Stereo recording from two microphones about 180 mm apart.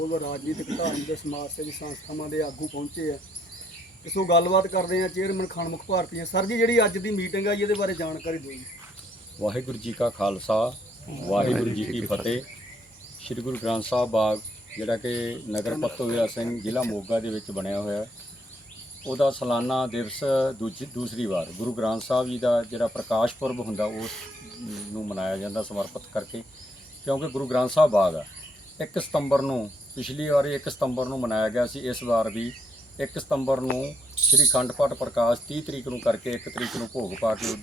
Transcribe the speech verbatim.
ਉਹ ਰਾਜਨੀਤਿਕ ਧਾਰਮਿਕ ਸਮਾਜ ਸੇਵੀ ਸੰਸਥਾਵਾਂ ਦੇ ਆਗੂ ਪਹੁੰਚੇ ਆ। ਸੋ ਗੱਲਬਾਤ ਕਰਦੇ ਆ ਚੇਅਰਮੈਨ ਖਣਮੁਖ ਭਾਰਤੀ ਸਰ ਜੀ, ਜਿਹੜੀ ਅੱਜ ਦੀ ਮੀਟਿੰਗ ਆ ਜੀ ਇਹਦੇ ਬਾਰੇ ਜਾਣਕਾਰੀ ਦਿਓ ਜੀ। ਵਾਹਿਗੁਰੂ ਜੀ ਕਾ ਖਾਲਸਾ ਵਾਹਿਗੁਰੂ ਜੀ ਕੀ ਫਤਿਹ। ਸ਼੍ਰੀ ਗੁਰੂ ਗ੍ਰੰਥ ਸਾਹਿਬ ਬਾਗ ਜਿਹੜਾ ਕਿ ਨਗਰ ਪੱਤੋਵੀਰਾ ਸਿੰਘ ਜ਼ਿਲ੍ਹਾ ਮੋਗਾ ਦੇ ਵਿੱਚ ਬਣਿਆ ਹੋਇਆ, ਉਹਦਾ ਸਾਲਾਨਾ ਦਿਵਸ ਦੂਜੀ ਦੂਸਰੀ ਵਾਰ ਗੁਰੂ ਗ੍ਰੰਥ ਸਾਹਿਬ ਜੀ ਦਾ ਜਿਹੜਾ ਪ੍ਰਕਾਸ਼ ਪੁਰਬ ਹੁੰਦਾ ਉਸ ਨੂੰ ਮਨਾਇਆ ਜਾਂਦਾ ਸਮਰਪਿਤ ਕਰਕੇ, ਕਿਉਂਕਿ ਗੁਰੂ ਗ੍ਰੰਥ ਸਾਹਿਬ ਬਾਗ ਆ ਇੱਕ ਸਤੰਬਰ ਨੂੰ, ਪਿਛਲੀ ਵਾਰੀ ਇੱਕ ਸਤੰਬਰ ਨੂੰ ਮਨਾਇਆ ਗਿਆ ਸੀ, ਇਸ ਵਾਰ ਵੀ ਇੱਕ ਸਤੰਬਰ ਨੂੰ ਸ਼੍ਰੀ ਅਖੰਡ ਪਾਠ ਪ੍ਰਕਾਸ਼ ਤੀਹ ਤਰੀਕ ਨੂੰ ਕਰਕੇ ਇੱਕ ਤਰੀਕ ਨੂੰ ਭੋਗ ਪਾ ਕੇ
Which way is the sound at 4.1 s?
70° left (ahead or behind).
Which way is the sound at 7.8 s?
65° left (ahead or behind).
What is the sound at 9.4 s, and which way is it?
Speech, centre (ahead or behind).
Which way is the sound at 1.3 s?
45° left (ahead or behind).